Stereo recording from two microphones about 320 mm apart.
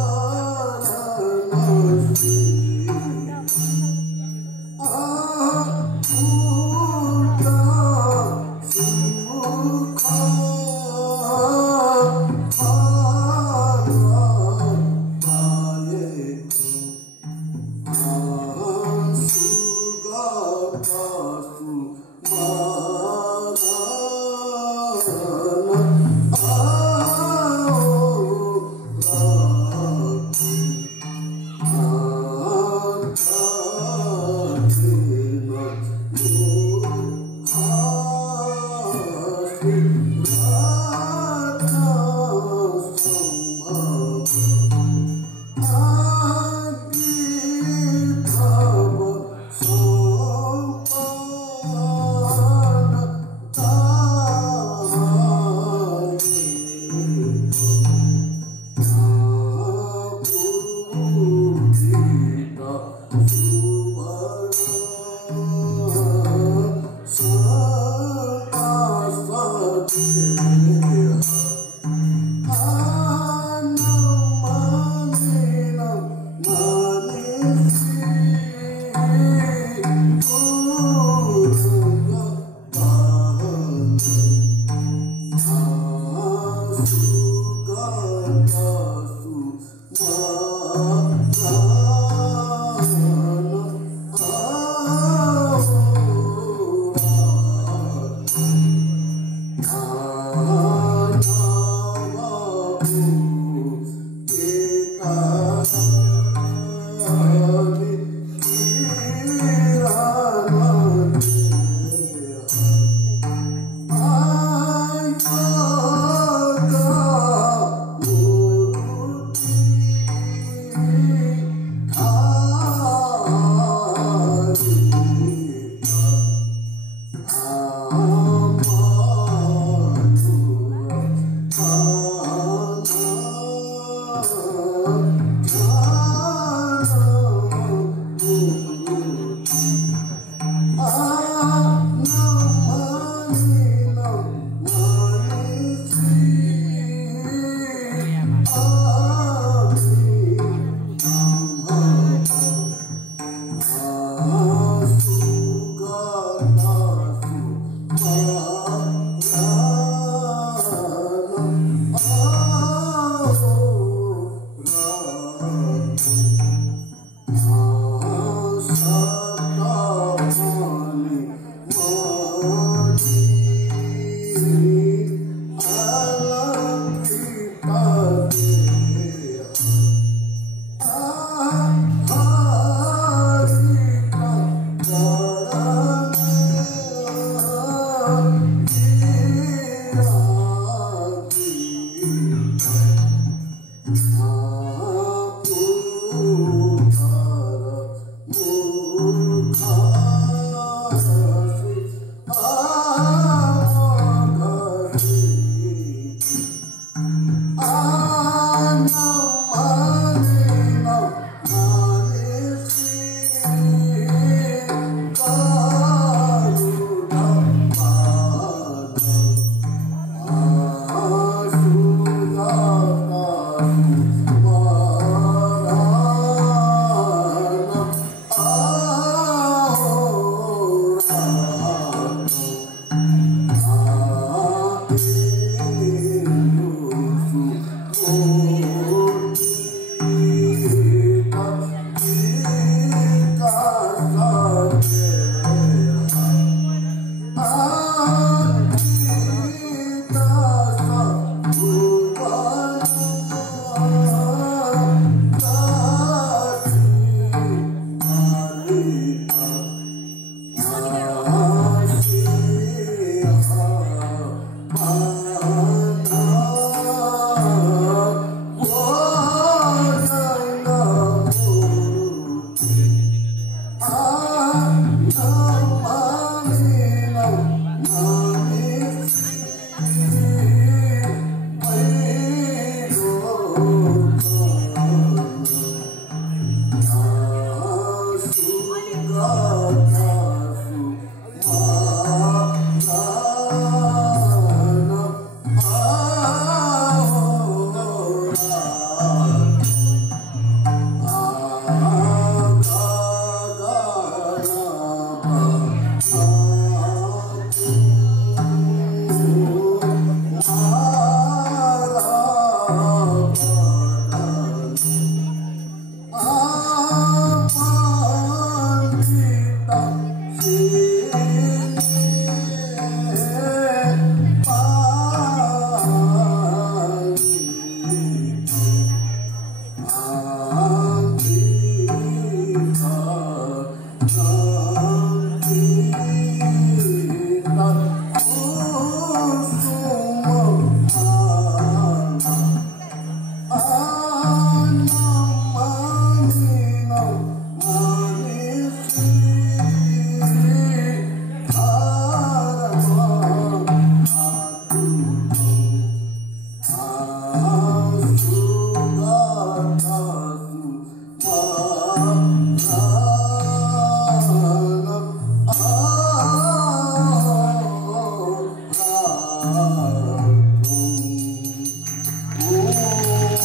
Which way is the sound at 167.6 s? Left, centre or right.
Centre.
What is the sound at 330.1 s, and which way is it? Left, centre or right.
Music, centre.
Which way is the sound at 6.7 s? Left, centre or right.
Centre.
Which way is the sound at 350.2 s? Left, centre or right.
Centre.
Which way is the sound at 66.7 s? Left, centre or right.
Centre.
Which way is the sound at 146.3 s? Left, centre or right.
Centre.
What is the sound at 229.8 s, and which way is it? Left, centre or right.
Music, centre.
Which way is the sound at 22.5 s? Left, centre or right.
Left.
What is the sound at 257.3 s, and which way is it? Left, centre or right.
Music, centre.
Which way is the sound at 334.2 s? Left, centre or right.
Left.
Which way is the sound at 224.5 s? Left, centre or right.
Left.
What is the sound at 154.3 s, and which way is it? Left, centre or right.
Music, centre.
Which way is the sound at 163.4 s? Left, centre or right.
Centre.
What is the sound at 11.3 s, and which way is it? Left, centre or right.
Music, centre.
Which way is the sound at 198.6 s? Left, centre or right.
Left.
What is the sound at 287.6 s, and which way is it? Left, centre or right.
Music, centre.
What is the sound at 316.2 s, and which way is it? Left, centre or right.
Music, centre.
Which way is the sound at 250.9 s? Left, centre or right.
Centre.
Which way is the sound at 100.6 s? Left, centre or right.
Centre.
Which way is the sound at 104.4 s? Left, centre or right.
Centre.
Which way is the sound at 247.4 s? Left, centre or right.
Centre.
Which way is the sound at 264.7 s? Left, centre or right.
Centre.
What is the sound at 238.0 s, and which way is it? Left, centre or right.
Music, left.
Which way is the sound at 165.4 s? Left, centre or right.
Centre.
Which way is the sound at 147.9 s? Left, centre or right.
Centre.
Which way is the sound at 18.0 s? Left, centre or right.
Centre.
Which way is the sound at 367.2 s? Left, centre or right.
Centre.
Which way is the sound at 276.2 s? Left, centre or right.
Centre.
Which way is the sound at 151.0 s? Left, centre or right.
Centre.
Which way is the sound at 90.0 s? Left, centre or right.
Centre.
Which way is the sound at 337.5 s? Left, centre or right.
Centre.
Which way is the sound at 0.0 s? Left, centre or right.
Centre.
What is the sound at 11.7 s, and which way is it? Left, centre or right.
Music, centre.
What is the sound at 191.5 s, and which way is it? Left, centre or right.
Music, centre.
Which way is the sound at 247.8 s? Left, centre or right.
Centre.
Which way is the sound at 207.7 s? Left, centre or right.
Centre.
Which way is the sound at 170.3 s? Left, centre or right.
Left.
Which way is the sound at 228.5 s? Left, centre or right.
Centre.